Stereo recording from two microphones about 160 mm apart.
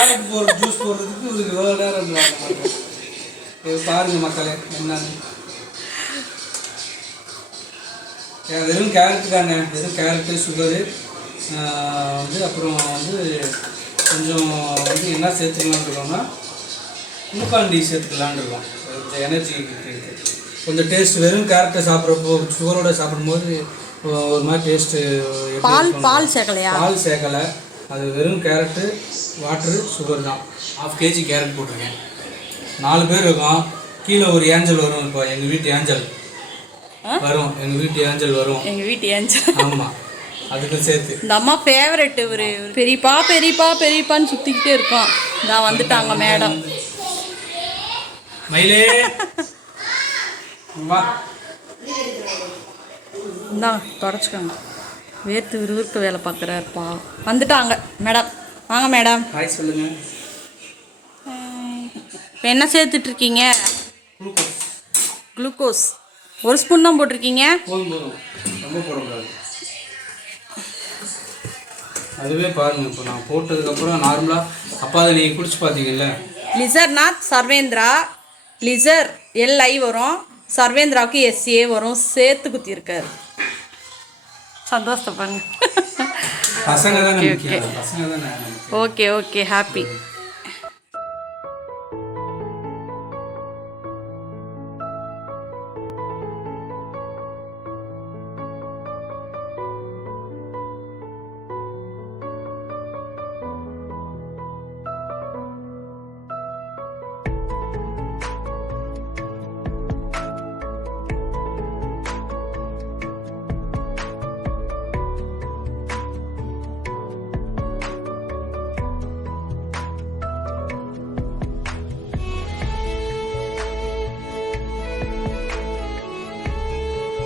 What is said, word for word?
போடுற ஜூஸ் போடுறதுக்கு இவருக்கு எவ்வளோ நேரம் பாருங்க மக்களே என்னன்னு. வெறும் கேரட் தாங்க, வெறும் கேரட்டு சுகரு வந்து அப்புறம் வந்து கொஞ்சம் வந்து என்ன சேர்த்துக்கலான்னு இருக்கோம்னா குளுக்காண்டி சேர்த்துக்கலான்னு இருக்கோம். கொஞ்சம் எனர்ஜி கொஞ்சம் டேஸ்ட். வெறும் கேரட்டை சாப்பிட்றப்போ சுகரோட சாப்பிடும்போது ஒரு மாதிரி டேஸ்ட்டு. பால் பால் சேர்க்கலையா? பால் சேர்க்கலை, அது வெறும் கேரட்டு வாட்டரு சுகர் தான். ஹாஃப் கேஜி கேரட் போட்டிருக்கேன். நாலு பேர் இருக்கோம். கீழே ஒரு ஏஞ்சல் வரும். இப்போ எங்கள் வீட்டு ஏஞ்சல் வரும், எங்கள் வீட்டு ஏஞ்சல் வரும். எங்கள் வீட்டு ஏஞ்சல் ஆமாம், அதுக்கு சேர்த்து இந்த அம்மா ஃபேவரெட். ஒரு பெரியப்பா பெரியப்பா பெரியப்பான்னு சுற்றிக்கிட்டே இருக்கோம். நான் வந்துட்டாங்க மேடம். மயிலே வா இந்தா தொடச்சிக்கோங்க. வேர்த்து விறுவிறுக்க வேலை பார்க்குறாருப்பா. வந்துட்டாங்க மேடம். வாங்க மேடம். ஹாய் சொல்லுங்க. இப்போ என்ன சேர்த்துட்ருக்கீங்க? குளுக்கோஸ். குளுக்கோஸ் ஒரு ஸ்பூன் தான் போட்டிருக்கீங்க. ரொம்ப போடக்கூடாது. அதுவே பாருங்க, இப்போ நான் போட்டதுக்கப்புறம் நார்மலாக அப்பா அதை நீங்கள் குடிச்சு பார்த்தீங்கல்ல. லிசர்நாத் சர்வேந்திரா. லிசர் எல்ஐ வரும், சர்வேந்திராவுக்கு எஸ்ஏ வரும். சேர்த்து குத்தி இருக்காரு. சந்தோஷத்தை பாருங்க. Okay okay happy.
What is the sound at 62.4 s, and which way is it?
Speech, centre (ahead or behind).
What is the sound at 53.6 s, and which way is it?
Speech, 15° left (ahead or behind).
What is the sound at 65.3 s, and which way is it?
Speech, 15° left (ahead or behind).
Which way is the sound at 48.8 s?
15° left (ahead or behind).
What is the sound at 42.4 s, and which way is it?
Speech, 10° left (ahead or behind).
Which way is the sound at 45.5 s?
10° left (ahead or behind).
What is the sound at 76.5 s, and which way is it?
A woman's voice, 5° left (ahead or behind).